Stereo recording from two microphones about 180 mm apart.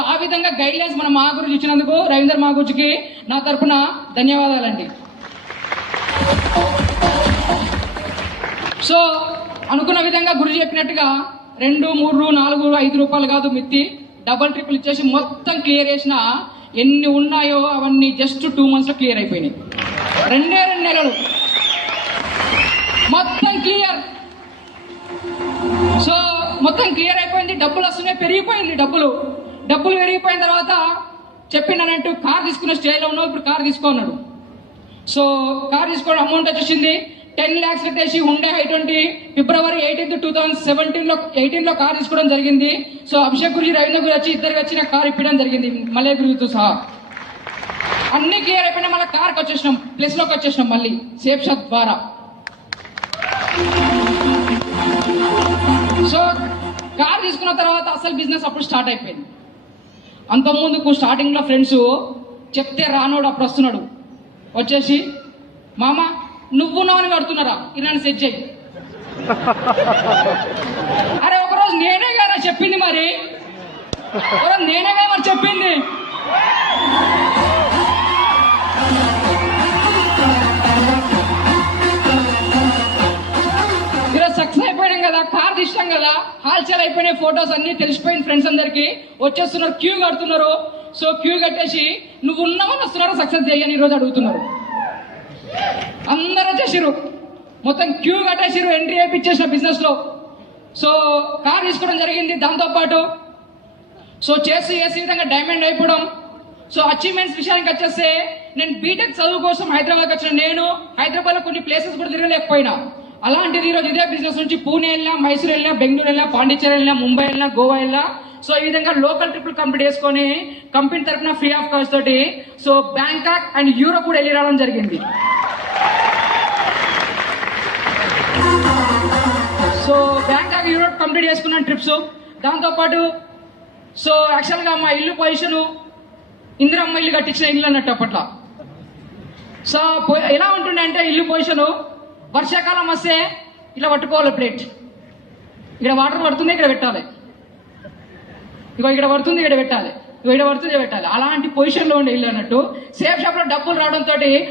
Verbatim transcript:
ఆ విధంగా guide lines మన మాగురుజీ ఇచ్చినందుకు రవీంద్ర మాగురుజీకి నా తరఫున ధన్యవాదాలండి. సో అనుకున్న విధంగా గురుజీ చెప్పినట్టుగా రెండు మూడు నాలుగు ఐదు రూపాయలు కాదు మిత్తి డబల్ ట్రిపుల్ ఇచ్చేసి మొత్తం క్లియర్ చేసిన ఎన్ని ఉన్నాయో అవన్నీ జస్ట్ టూ మంత్స్ లో క్లియర్ అయిపోయినాయి. రెండే రెండు నెలలు మొత్తం క్లియర్. సో మొత్తం క్లియర్ అయిపోయింది. డబ్బులు వస్తున్నాయి, పెరిగిపోయింది డబ్బులు డబ్బులు పెరిగిపోయిన తర్వాత చెప్పినట్టు కార్ తీసుకున్న స్టేజ్లో ఉన్నావు, ఇప్పుడు కార్ తీసుకున్నాడు. సో కార్ తీసుకోవడం అమౌంట్ వచ్చేసింది టెన్ ల్యాక్స్ కట్టేసి ఉండే I twenty February eighteenth two thousand seventeen లో ఎయిటీన్ లో కార్ తీసుకోవడం జరిగింది. సో అభిషేక్ గురుజీ రవీంద్ర గురు వచ్చి ఇద్దరికి వచ్చిన కార్ ఇప్పడం జరిగింది మళ్ళీ గురుజీతో సహా. అన్ని క్లియర్ అయిపోయినా మళ్ళీ కార్కి వచ్చేసినాం, ప్లస్ లోకి వచ్చేసినాం మళ్ళీ సేఫ్ షాట్ ద్వారా. సో కార్ తీసుకున్న తర్వాత అసలు బిజినెస్ అప్పుడు స్టార్ట్ అయిపోయింది. అంతకుముందుకు స్టార్టింగ్ లో ఫ్రెండ్స్ చెప్తే రానోడు అప్పుడు వస్తున్నాడు వచ్చేసి మామ నువ్వు నాని కడుతున్నారా ఇలా సెట్ చేయి. అరే ఒకరోజు నేనే కదా చెప్పింది, మరి ఒకరోజు నేనే కదా మరి చెప్పింది. ఈరోజు సక్సెస్ అయిపోయినాం కదా, కార్ తీసాం కదా, హాల్చేల్ అయిపోయినాయి, ఫొటోస్ అన్ని తెలిసిపోయింది ఫ్రెండ్స్ అందరికి. వచ్చేస్తున్నారు, క్యూ కడుతున్నారు. సో క్యూ కట్టేసి నువ్వు ఉన్నామని వస్తున్నారా సక్సెస్ చేయని ఈరోజు అడుగుతున్నారు. అందరూ వచ్చేసారు, మొత్తం క్యూ కట్టేసారు, ఎంట్రీ అయిపించేసిన బిజినెస్ లో. సో కార్ తీసుకోవడం జరిగింది. దాంతో పాటు సో చేసి చేసే విధంగా డైమండ్ అయిపోవడం. సో అచీవ్మెంట్స్ విషయానికి వచ్చేస్తే నేను బీటెక్ చదువు కోసం హైదరాబాద్కి వచ్చిన నేను హైదరాబాద్ లో కొన్ని ప్లేసెస్ కూడా తిరగలేకపోయినా. అలాంటిది ఈరోజు ఇదే బిజినెస్ నుంచి పూణే వెళ్ళినా, మైసూర్ వెళ్ళినా, బెంగళూరు వెళ్ళినా, పాండిచ్చేరి వెళ్ళినా, ముంబై వెళ్ళినా, గోవా వెళ్ళినా. సో ఈ విధంగా లోకల్ ట్రిపుల్ కంప్లీట్ చేసుకొని కంపెనీ తరఫున ఫ్రీ ఆఫ్ కాస్ట్ తోటి సో బ్యాంకాక్ అండ్ యూరోప్ కూడా వెళ్ళి రావడం జరిగింది. సో బ్యాంకాక్ యూరోప్ కంప్లీట్ చేసుకున్నాను ట్రిప్స్. దాంతోపాటు సో యాక్చువల్గా మా ఇల్లు పొజిషను ఇందిరమ్మ ఇల్లు కట్టించిన ఇల్లు అన్నట్టు అప్పట్లో. సో ఎలా ఉంటుండే అంటే ఇల్లు పొజిషను వర్షాకాలం వస్తే ఇలా పట్టుకోవాలి ప్లేట్, ఇక్కడ వాటర్ పడుతుంది ఇక్కడ పెట్టాలి, ఇగో ఇక్కడ పడుతుంది ఇక్కడ పెట్టాలి, ఇక్కడ పడుతుంది ఇక్కడ పెట్టాలి. అలాంటి పొజిషన్లో ఉండే ఇల్లు అన్నట్టు. సేఫ్ షాప్ లో డబ్బులు రావడంతో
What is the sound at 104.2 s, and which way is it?
A man's voice, 35° right (ahead or behind).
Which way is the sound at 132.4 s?
35° right (ahead or behind).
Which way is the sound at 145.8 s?
40° right (ahead or behind).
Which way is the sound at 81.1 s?
40° right (ahead or behind).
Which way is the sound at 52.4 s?
55° left (ahead or behind).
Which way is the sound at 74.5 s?
35° right (ahead or behind).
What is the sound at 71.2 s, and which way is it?
A woman's voice, 35° right (ahead or behind).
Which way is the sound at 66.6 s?
35° right (ahead or behind).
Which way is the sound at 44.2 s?
30° right (ahead or behind).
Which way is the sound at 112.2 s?
35° right (ahead or behind).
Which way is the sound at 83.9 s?
40° right (ahead or behind).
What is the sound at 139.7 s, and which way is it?
A man's voice, 40° right (ahead or behind).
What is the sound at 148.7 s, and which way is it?
A man's voice, 45° right (ahead or behind).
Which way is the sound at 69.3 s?
10° left (ahead or behind).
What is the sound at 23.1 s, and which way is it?
A man's voice, 35° right (ahead or behind).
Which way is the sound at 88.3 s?
35° right (ahead or behind).